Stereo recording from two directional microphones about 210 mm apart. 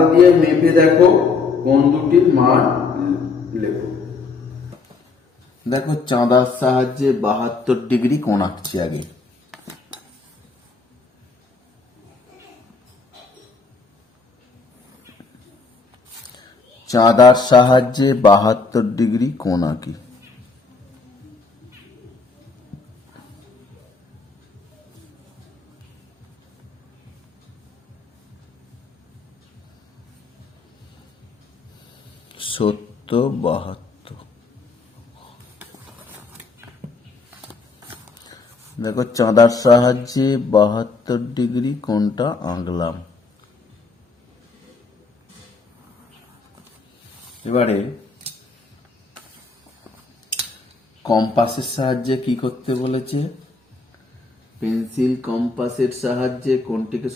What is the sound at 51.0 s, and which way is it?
Mantra, 20° left (ahead or behind).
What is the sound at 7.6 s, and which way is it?
Speech, centre (ahead or behind).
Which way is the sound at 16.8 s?
15° left (ahead or behind).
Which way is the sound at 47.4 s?
30° left (ahead or behind).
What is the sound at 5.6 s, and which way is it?
Mantra, 20° left (ahead or behind).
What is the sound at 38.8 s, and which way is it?
Mantra, 15° left (ahead or behind).